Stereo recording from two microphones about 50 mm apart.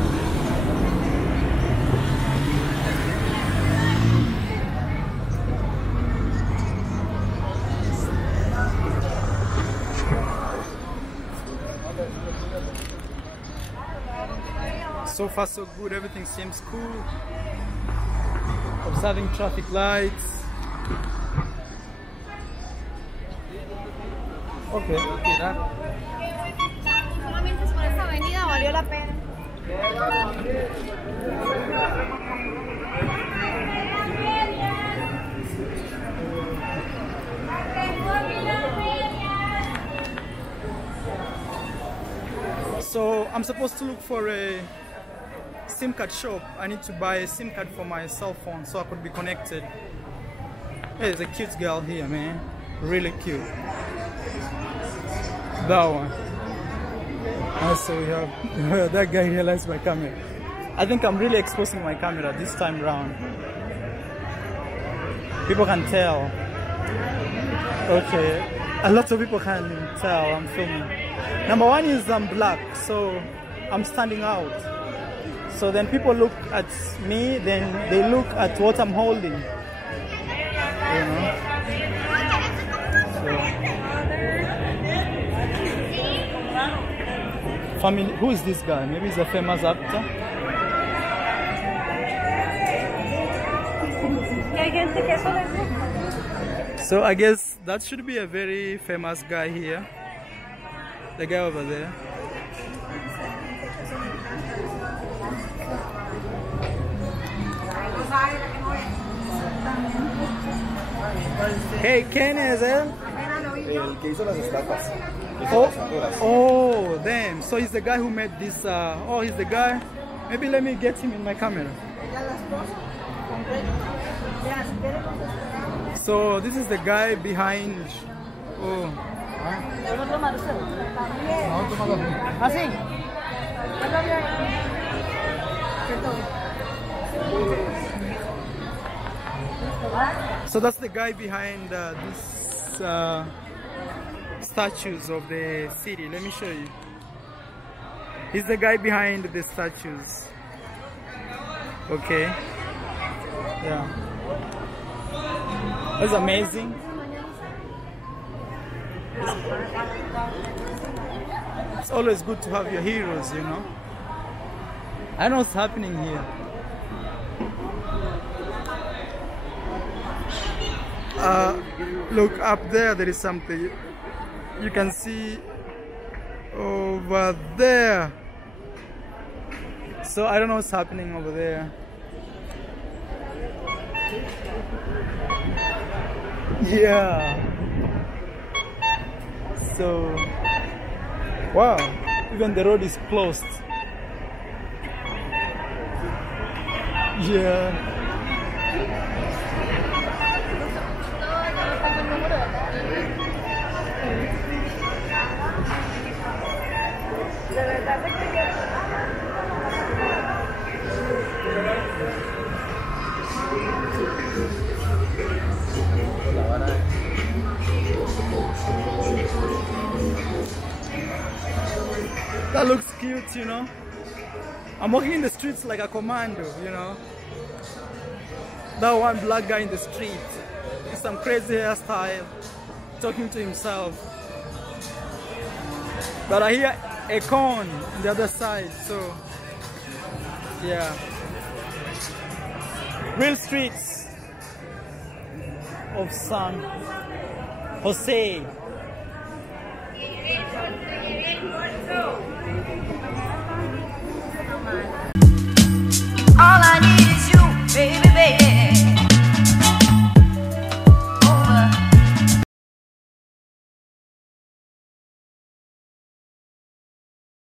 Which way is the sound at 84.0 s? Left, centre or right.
Right.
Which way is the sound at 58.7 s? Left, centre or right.
Right.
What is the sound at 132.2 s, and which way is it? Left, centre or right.
Speech, centre.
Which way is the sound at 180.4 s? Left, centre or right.
Right.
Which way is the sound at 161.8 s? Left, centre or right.
Centre.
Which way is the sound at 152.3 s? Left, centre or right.
Centre.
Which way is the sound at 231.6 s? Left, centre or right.
Right.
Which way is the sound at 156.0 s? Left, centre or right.
Right.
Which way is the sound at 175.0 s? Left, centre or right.
Centre.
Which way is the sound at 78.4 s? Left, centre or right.
Right.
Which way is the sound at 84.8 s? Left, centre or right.
Right.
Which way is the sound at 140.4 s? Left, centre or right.
Right.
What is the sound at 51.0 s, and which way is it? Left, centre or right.
Speech, centre.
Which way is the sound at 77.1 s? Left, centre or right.
Right.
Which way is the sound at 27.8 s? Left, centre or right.
Centre.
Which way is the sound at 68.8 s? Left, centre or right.
Right.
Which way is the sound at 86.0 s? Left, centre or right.
Right.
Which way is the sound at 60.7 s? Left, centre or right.
Right.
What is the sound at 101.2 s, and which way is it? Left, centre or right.
A man's voice, centre.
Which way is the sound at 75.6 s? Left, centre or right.
Right.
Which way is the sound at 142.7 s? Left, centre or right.
Right.